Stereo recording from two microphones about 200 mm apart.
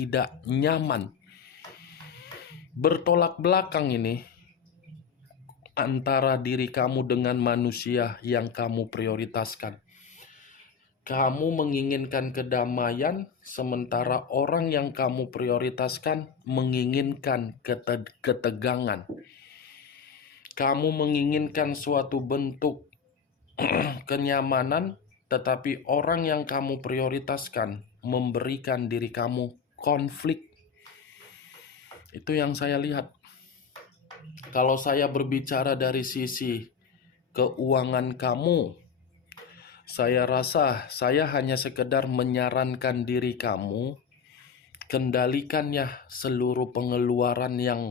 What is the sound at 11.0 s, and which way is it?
Speech, 45° left (ahead or behind).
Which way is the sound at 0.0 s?
50° left (ahead or behind).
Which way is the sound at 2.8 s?
50° left (ahead or behind).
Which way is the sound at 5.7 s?
50° left (ahead or behind).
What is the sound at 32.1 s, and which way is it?
Speech, 50° left (ahead or behind).